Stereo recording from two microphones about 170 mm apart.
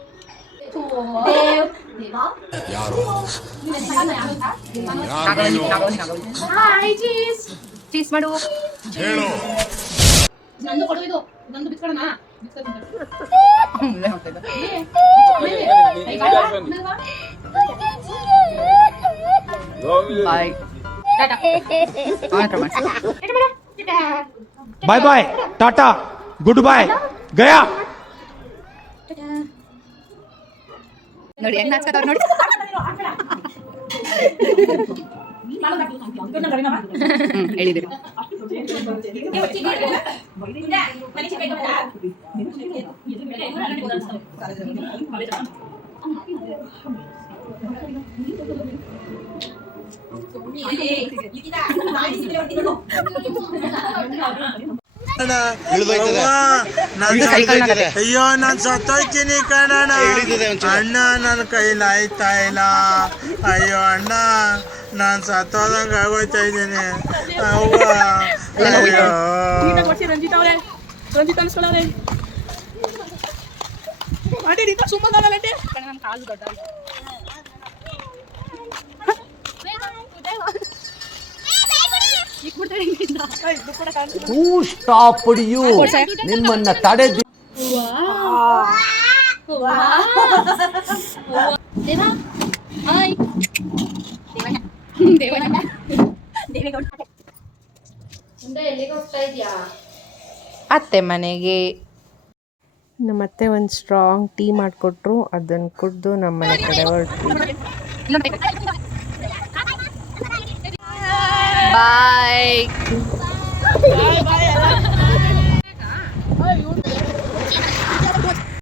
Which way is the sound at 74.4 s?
70° right (ahead or behind).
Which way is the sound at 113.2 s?
20° right (ahead or behind).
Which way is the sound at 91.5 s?
50° left (ahead or behind).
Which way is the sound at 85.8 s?
60° right (ahead or behind).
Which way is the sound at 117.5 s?
60° right (ahead or behind).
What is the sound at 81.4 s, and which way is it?
Children playing, 30° left (ahead or behind).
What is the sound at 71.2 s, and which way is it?
Speech, 75° right (ahead or behind).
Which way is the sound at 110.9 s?
5° left (ahead or behind).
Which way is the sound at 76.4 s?
40° right (ahead or behind).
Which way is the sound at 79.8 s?
15° left (ahead or behind).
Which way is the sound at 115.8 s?
70° right (ahead or behind).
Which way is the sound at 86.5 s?
Centre (ahead or behind).